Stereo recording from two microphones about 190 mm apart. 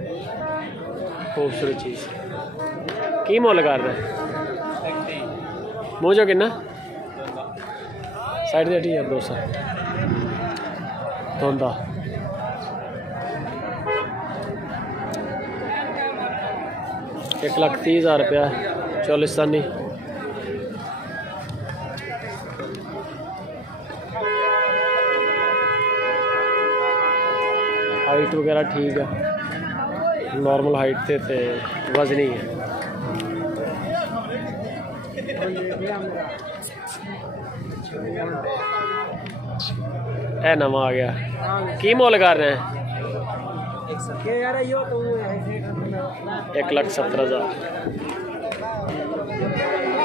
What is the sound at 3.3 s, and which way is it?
A man's voice, 5° right (ahead or behind).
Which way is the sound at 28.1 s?
5° right (ahead or behind).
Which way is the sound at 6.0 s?
Centre (ahead or behind).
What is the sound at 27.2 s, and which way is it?
Civil defense siren, 50° right (ahead or behind).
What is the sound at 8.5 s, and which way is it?
A man's voice, centre (ahead or behind).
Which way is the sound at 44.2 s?
60° left (ahead or behind).